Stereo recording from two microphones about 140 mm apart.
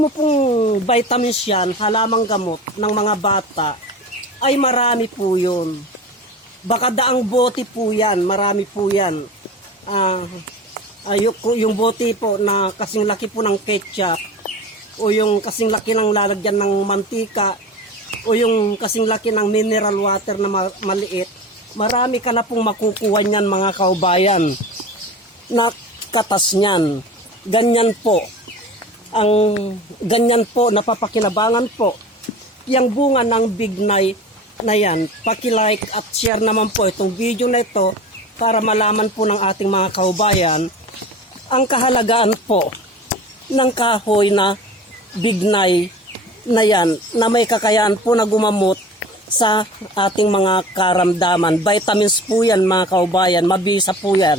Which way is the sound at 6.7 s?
45° left (ahead or behind).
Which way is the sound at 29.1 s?
45° left (ahead or behind).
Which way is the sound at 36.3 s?
55° left (ahead or behind).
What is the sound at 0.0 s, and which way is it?
Speech, 45° left (ahead or behind).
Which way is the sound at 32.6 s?
45° left (ahead or behind).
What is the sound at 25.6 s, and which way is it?
Speech, 35° left (ahead or behind).